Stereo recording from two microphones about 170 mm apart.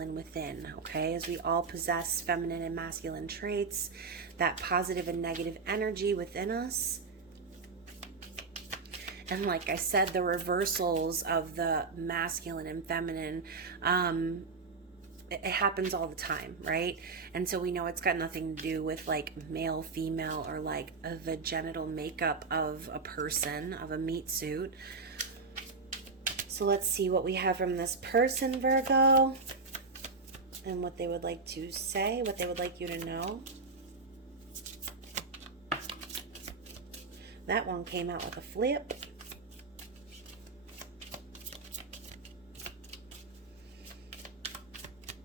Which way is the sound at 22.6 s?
65° right (ahead or behind).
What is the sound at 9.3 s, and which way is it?
Speech, 65° right (ahead or behind).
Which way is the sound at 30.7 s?
75° right (ahead or behind).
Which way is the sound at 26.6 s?
75° right (ahead or behind).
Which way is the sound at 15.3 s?
65° right (ahead or behind).